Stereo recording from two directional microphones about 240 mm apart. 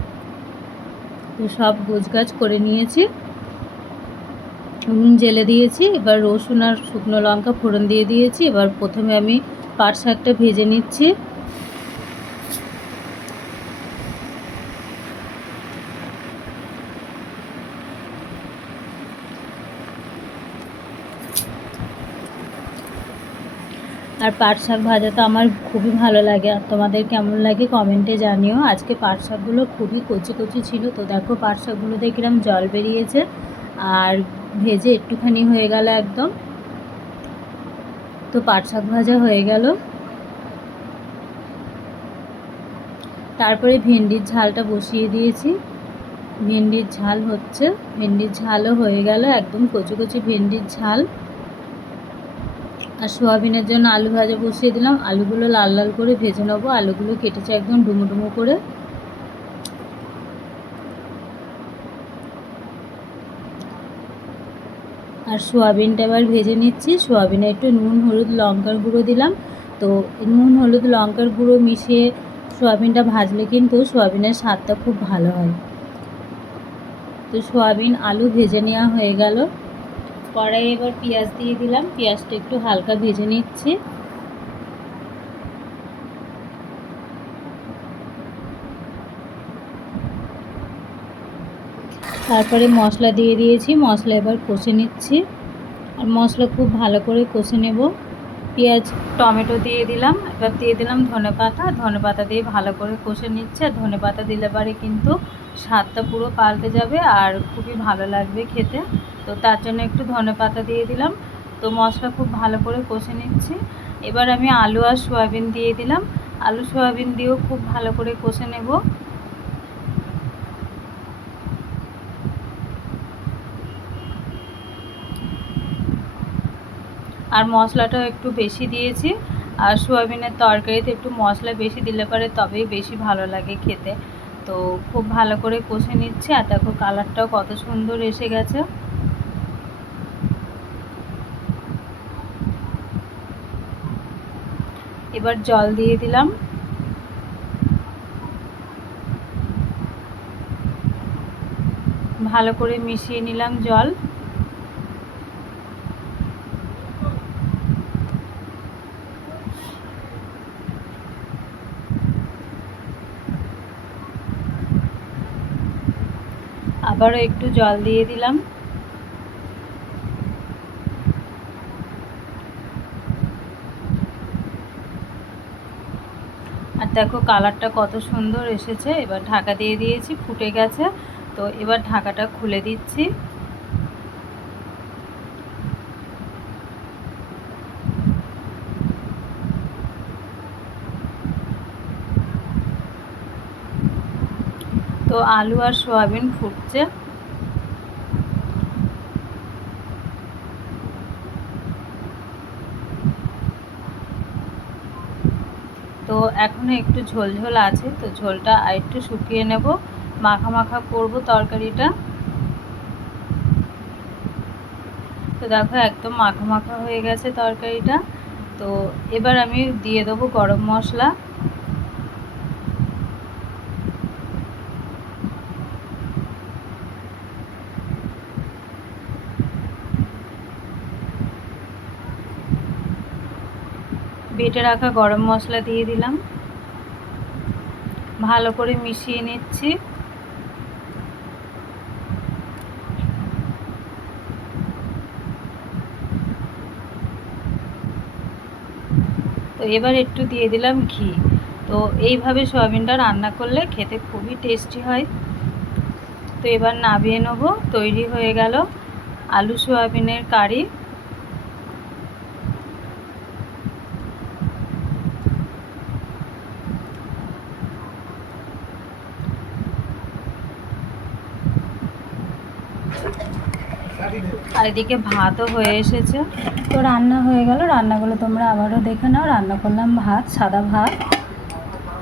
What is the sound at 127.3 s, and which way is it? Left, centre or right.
Speech, centre.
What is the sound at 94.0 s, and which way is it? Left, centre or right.
Speech, centre.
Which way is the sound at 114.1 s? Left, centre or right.
Centre.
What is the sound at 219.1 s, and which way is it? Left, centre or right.
Speech, centre.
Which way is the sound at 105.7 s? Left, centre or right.
Centre.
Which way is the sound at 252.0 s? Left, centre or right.
Centre.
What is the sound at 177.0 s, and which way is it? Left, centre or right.
Speech, centre.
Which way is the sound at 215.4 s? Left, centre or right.
Centre.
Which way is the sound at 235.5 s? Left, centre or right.
Centre.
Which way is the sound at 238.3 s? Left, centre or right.
Centre.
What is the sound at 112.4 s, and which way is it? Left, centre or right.
Speech, centre.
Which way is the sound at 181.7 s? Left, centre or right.
Centre.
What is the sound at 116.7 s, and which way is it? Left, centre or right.
Speech, centre.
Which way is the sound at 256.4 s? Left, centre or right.
Centre.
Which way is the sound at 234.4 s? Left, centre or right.
Centre.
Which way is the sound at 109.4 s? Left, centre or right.
Centre.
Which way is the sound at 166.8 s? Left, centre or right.
Centre.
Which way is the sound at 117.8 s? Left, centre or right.
Centre.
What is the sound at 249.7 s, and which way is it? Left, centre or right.
Speech, centre.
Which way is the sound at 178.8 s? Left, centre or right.
Centre.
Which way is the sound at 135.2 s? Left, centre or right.
Centre.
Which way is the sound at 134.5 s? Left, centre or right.
Left.